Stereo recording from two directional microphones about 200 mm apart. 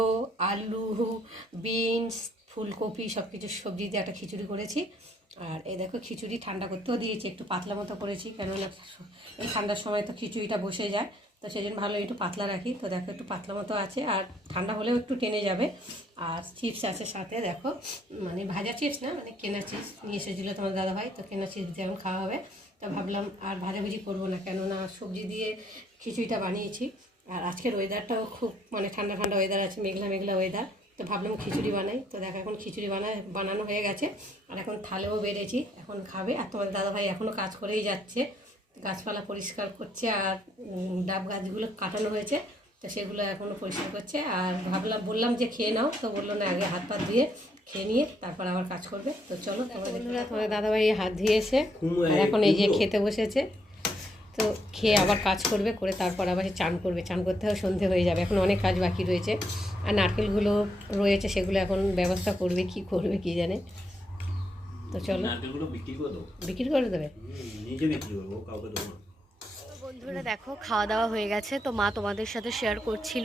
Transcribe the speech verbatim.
আলু, বিনস, ফুলকপি সব কিছু সবজি দিয়ে একটা খিচুড়ি করেছি। আর এই দেখো খিচুড়ি ঠান্ডা করতেও দিয়েছি, একটু পাতলা মতো করেছি, কেননা এই ঠান্ডার সময় তো খিচুড়িটা বসে যায়, তো সেই জন্য ভালো একটু পাতলা রাখি। তো দেখো একটু পাতলা মতো আছে, আর ঠান্ডা হলেও একটু টেনে যাবে। আর চিপস আছে সাথে, দেখো মানে ভাজা চিপস না, মানে কেনা চিপস নিয়ে এসেছিলো তোমার দাদাভাই, তো কেনা চিপস দিয়ে এখন খাওয়া হবে। তো ভাবলাম আর ভাজাভুজি করবো না, কেননা সবজি দিয়ে খিচুড়িটা বানিয়েছি। আর আজকের ওয়েদারটাও খুব মানে ঠান্ডা ঠান্ডা ওয়েদার আছে, মেঘলা মেঘলা ওয়েদার, তো ভাবলাম খিচুড়ি বানাই। তো দেখো এখন খিচুড়ি বানায় বানানো হয়ে গেছে, আর এখন থালেও বেড়েছি, এখন খাবে। আর তোমার দাদাভাই এখনও কাজ করেই যাচ্ছে, গাছপালা পরিষ্কার করছে, আর ডাব গাছগুলো কাটানো হয়েছে, তো সেগুলো এখনও পরিষ্কার করছে। আর ভাবলাম বললাম যে খেয়ে নাও, তো বললো না আগে হাত পা ধুয়ে খেয়ে নিয়ে তারপর আবার কাজ করবে। তো চলো তোমার দাদাভাই হাত ধুয়েছে, আর এখন এই যে খেতে বসেছে, তো খেয়ে আবার কাজ করবে, করে তারপর আবার চান করবে, চান করতে হবে সন্ধে হয়ে যাবে, এখন অনেক কাজ বাকি রয়েছে। আর নারকেলগুলো রয়েছে, সেগুলো এখন ব্যবস্থা করবে, কি করবে কি জানে। তো চলো বিক্রি করে দেবো, বিক্রি করে দেবে, নিজে বিক্রি করবো, কাউকে দেবো না। বন্ধুরা দেখো খাওয়া দাওয়া হয়ে গেছে, তো মা তোমাদের সাথে শেয়ার করছিল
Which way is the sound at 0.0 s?
35° right (ahead or behind).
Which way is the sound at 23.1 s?
40° right (ahead or behind).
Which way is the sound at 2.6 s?
35° right (ahead or behind).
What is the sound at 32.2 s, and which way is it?
A woman's voice, 45° right (ahead or behind).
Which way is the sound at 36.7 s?
40° right (ahead or behind).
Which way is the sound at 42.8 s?
40° right (ahead or behind).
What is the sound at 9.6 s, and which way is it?
Speech, 25° right (ahead or behind).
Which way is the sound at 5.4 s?
35° right (ahead or behind).